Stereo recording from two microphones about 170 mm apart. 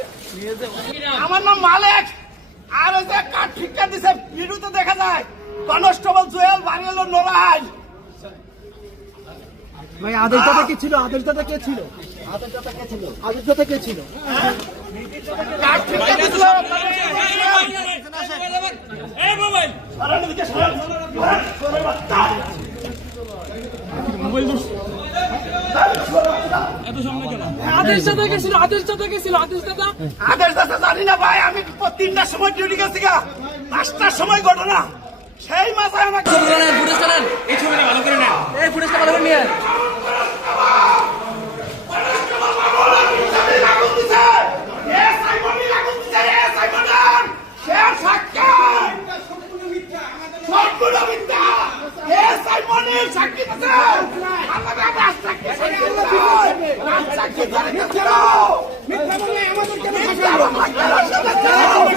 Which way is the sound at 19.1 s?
45° right (ahead or behind).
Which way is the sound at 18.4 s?
55° right (ahead or behind).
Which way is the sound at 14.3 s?
20° right (ahead or behind).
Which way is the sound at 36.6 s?
30° right (ahead or behind).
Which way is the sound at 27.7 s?
35° right (ahead or behind).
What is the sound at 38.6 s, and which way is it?
Speech, 10° right (ahead or behind).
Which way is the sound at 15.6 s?
20° right (ahead or behind).